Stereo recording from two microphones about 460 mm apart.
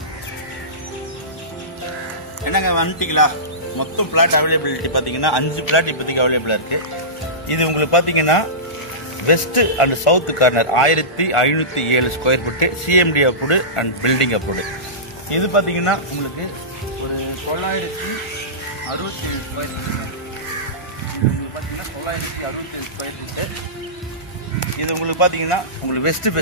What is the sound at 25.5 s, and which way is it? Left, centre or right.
Speech, left.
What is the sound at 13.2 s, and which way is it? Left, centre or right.
Speech, left.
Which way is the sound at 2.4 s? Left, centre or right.
Left.